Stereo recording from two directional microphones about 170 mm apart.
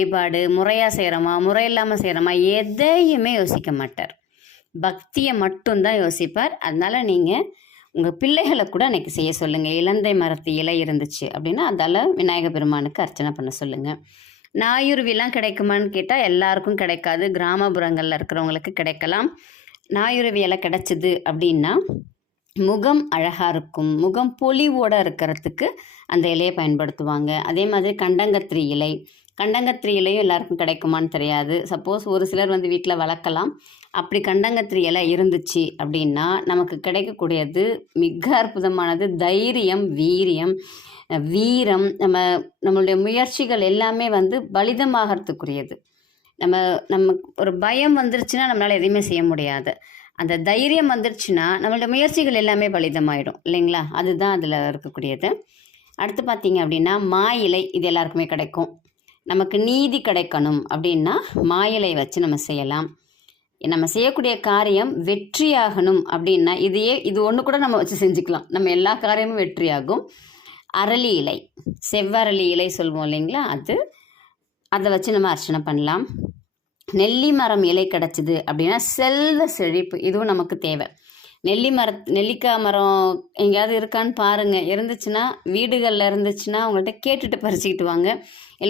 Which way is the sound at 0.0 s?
45° left (ahead or behind).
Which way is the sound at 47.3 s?
50° left (ahead or behind).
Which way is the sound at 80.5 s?
30° left (ahead or behind).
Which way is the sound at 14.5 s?
45° left (ahead or behind).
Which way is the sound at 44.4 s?
25° left (ahead or behind).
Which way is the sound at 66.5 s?
30° left (ahead or behind).